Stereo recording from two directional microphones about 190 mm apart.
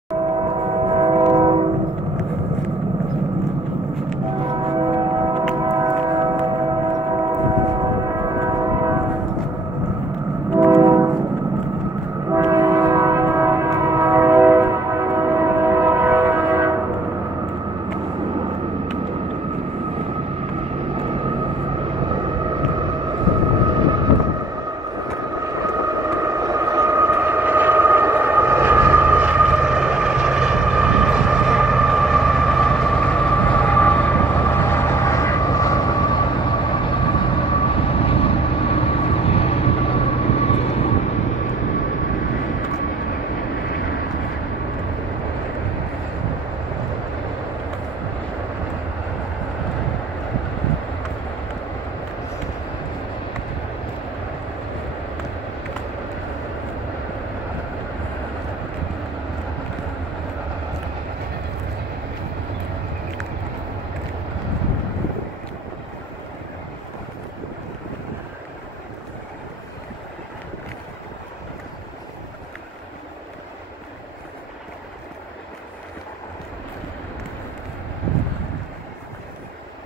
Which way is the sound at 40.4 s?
30° left (ahead or behind).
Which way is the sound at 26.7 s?
15° right (ahead or behind).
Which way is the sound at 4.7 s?
25° right (ahead or behind).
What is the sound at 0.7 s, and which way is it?
Train, 30° right (ahead or behind).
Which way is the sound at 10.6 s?
15° right (ahead or behind).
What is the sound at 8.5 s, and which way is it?
Train, 15° right (ahead or behind).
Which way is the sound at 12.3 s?
15° right (ahead or behind).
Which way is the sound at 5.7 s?
20° right (ahead or behind).